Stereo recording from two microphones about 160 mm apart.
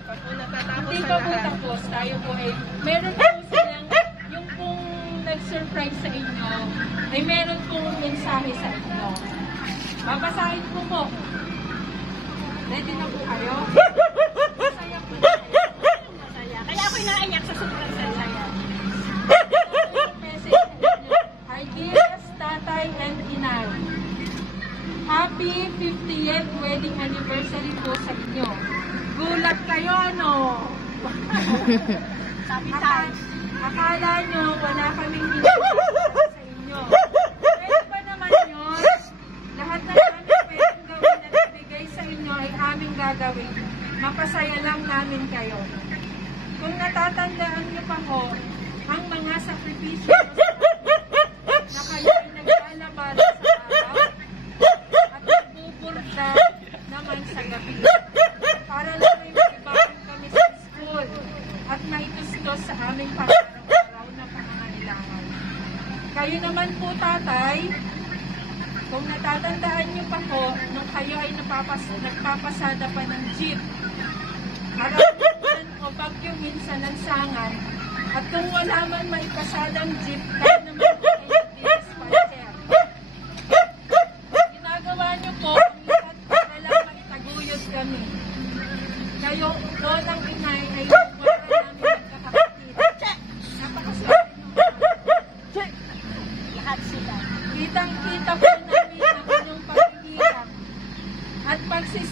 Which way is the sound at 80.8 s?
10° right (ahead or behind).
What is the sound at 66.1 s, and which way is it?
Speech, 20° right (ahead or behind).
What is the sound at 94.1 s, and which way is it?
Bow-wow, 10° left (ahead or behind).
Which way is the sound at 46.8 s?
20° right (ahead or behind).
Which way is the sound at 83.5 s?
25° right (ahead or behind).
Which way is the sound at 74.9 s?
25° right (ahead or behind).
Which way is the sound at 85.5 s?
10° right (ahead or behind).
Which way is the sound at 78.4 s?
20° right (ahead or behind).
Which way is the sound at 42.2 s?
15° right (ahead or behind).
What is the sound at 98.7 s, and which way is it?
Dog, 25° right (ahead or behind).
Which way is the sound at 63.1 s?
25° right (ahead or behind).